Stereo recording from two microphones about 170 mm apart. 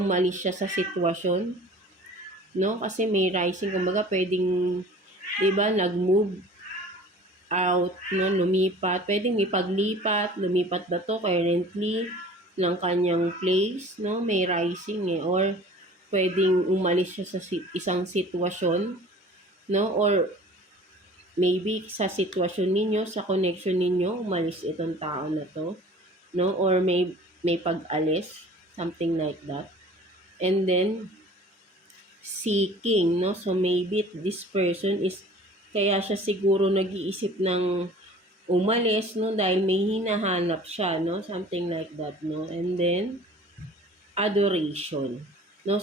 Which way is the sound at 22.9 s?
45° right (ahead or behind).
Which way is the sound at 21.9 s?
40° right (ahead or behind).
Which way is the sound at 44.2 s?
40° right (ahead or behind).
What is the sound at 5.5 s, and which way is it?
Speech, 45° right (ahead or behind).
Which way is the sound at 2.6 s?
45° right (ahead or behind).